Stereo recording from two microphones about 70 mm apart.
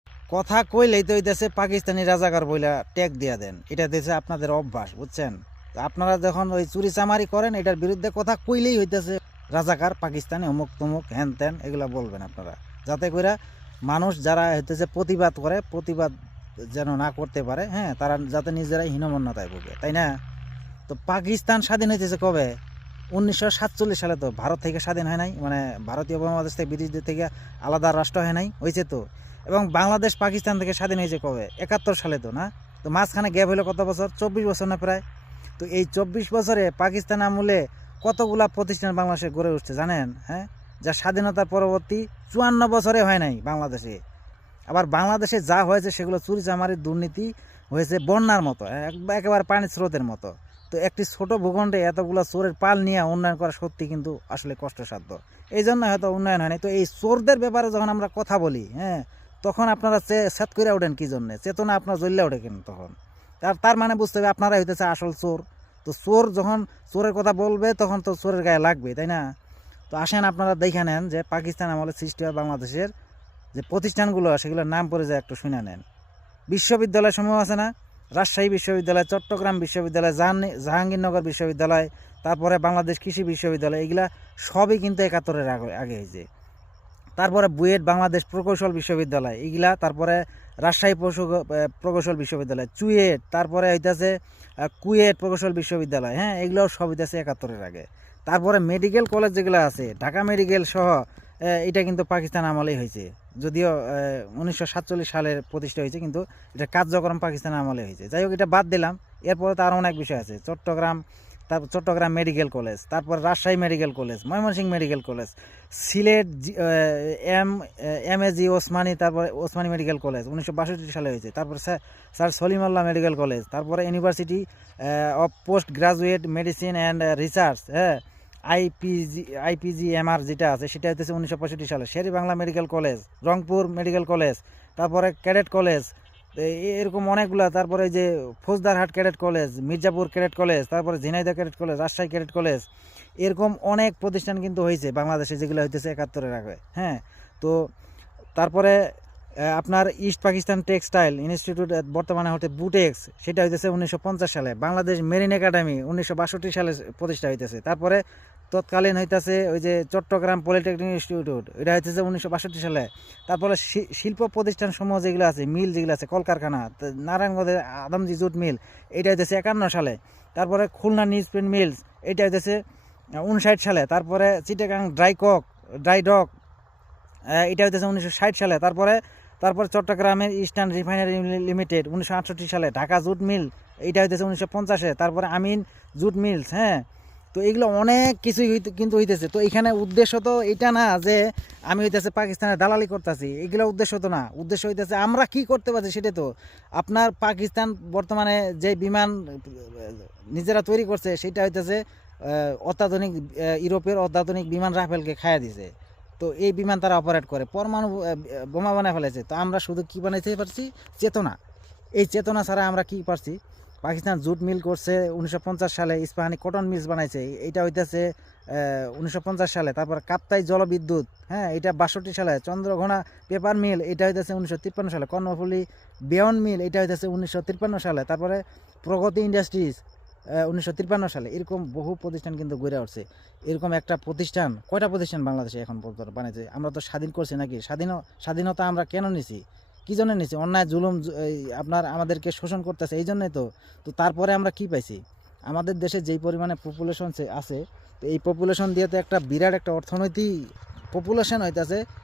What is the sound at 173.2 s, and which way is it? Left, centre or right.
Speech, left.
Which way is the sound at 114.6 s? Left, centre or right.
Left.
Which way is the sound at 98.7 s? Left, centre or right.
Left.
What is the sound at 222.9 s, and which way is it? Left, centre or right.
Speech, left.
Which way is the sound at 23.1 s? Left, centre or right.
Left.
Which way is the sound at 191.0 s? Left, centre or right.
Left.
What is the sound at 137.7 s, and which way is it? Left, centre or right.
Speech, left.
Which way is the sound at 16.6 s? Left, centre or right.
Left.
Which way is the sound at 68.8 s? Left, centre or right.
Left.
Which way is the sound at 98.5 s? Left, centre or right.
Left.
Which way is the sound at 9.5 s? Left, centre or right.
Left.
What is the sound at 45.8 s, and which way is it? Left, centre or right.
A man's voice, left.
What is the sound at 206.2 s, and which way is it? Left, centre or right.
A man's voice, left.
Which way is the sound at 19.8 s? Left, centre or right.
Left.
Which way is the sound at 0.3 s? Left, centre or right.
Left.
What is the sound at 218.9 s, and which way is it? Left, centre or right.
Speech, left.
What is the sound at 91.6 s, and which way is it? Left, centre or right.
Speech, left.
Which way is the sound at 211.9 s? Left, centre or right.
Left.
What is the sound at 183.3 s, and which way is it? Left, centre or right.
Speech, left.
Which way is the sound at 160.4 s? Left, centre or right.
Left.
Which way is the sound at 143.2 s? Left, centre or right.
Left.